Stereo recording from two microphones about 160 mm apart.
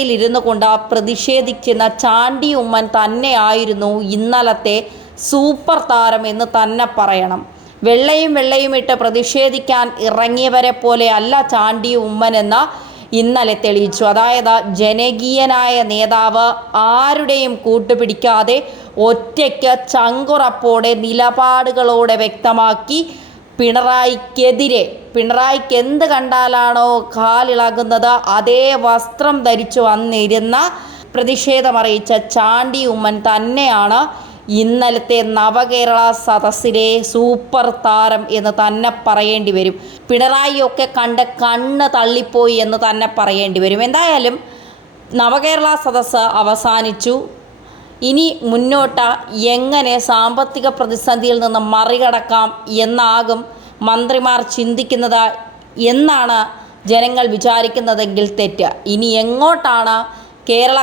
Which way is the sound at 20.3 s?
35° right (ahead or behind).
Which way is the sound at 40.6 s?
35° right (ahead or behind).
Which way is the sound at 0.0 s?
40° right (ahead or behind).